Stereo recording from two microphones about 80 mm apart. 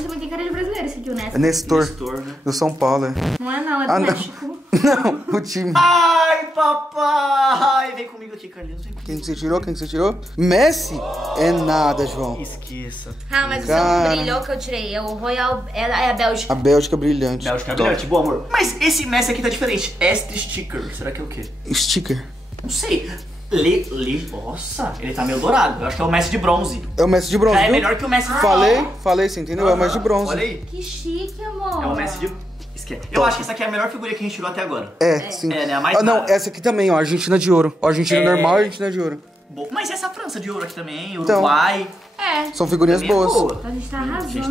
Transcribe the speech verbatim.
Também tem cara de brasileiro esse aqui, o Nestor. É Nestor. Nestor, né? Do São Paulo, é. Não é não, é do ah, México. Não. não, o time. Ai, papai! Vem comigo aqui, Carlinhos. Vem comigo. Quem que você tirou? Quem que você tirou? Messi? É nada, João. Esqueça. Ah, mas cara... o seu brilhou que eu tirei. É o Royal... É a Bélgica. A Bélgica brilhante. Bélgica brilhante, bom amor. Mas esse Messi aqui tá diferente. Extra sticker. Será que é o quê? Sticker. Não sei. Le, le, nossa, ele tá meio dourado. Eu acho que é o Messi de bronze. É o Messi de bronze. Já é viu? Melhor que o Messi de bronze. Falei, falei, você entendeu? Ah, é o Messi de bronze. Olha aí. Que chique, amor. É o Messi de... Esquece. Eu acho que essa aqui é a melhor figurinha que a gente tirou até agora. É, é. sim. É, né? A mais ah, não, essa aqui também, ó. Argentina de ouro. Ó, Argentina é... normal e Argentina de ouro. Bom. Mas essa França de ouro aqui também, Uruguai. Então, é. São figurinhas boas. É boa. A gente tá arrasando.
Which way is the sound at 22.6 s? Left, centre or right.
Centre.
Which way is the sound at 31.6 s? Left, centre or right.
Centre.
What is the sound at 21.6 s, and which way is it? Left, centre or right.
Speech, centre.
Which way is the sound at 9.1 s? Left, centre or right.
Centre.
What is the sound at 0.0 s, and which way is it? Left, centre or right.
A woman's voice, centre.